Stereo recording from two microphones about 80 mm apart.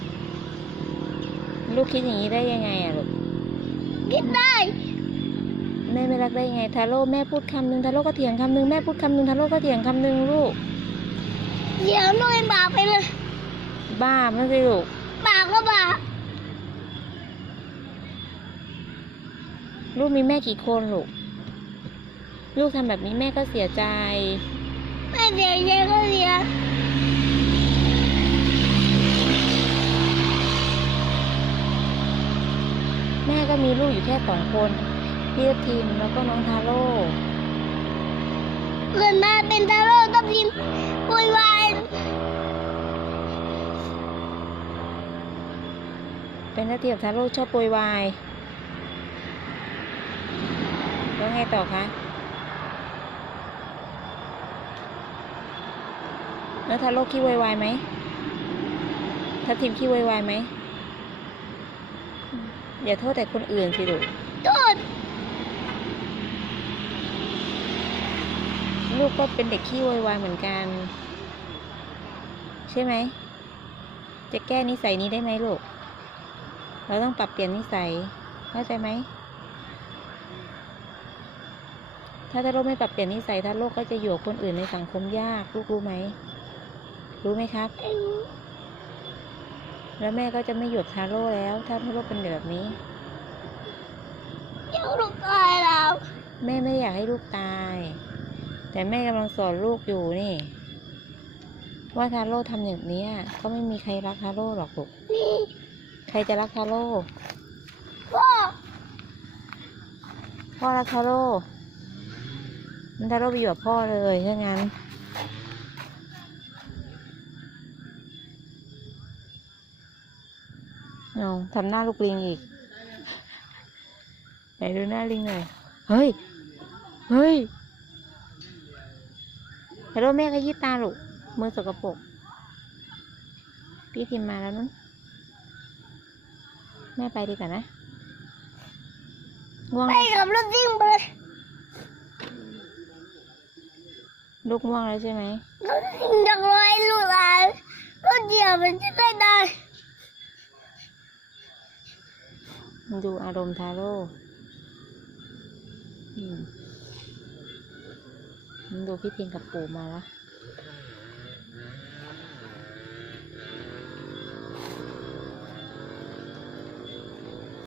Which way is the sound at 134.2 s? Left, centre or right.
Left.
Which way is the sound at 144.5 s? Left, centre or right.
Left.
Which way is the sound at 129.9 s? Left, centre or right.
Centre.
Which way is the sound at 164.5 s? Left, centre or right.
Centre.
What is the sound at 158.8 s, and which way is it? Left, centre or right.
Speech, left.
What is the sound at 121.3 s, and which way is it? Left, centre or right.
Speech, left.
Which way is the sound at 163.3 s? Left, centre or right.
Centre.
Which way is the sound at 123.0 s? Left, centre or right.
Left.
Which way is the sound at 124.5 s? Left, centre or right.
Left.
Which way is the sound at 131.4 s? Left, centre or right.
Left.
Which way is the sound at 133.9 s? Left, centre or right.
Left.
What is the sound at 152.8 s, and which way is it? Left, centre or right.
Speech, left.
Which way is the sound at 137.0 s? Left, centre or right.
Left.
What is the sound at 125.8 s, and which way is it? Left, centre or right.
Speech, left.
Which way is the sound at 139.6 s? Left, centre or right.
Left.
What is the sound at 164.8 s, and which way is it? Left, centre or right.
Music, centre.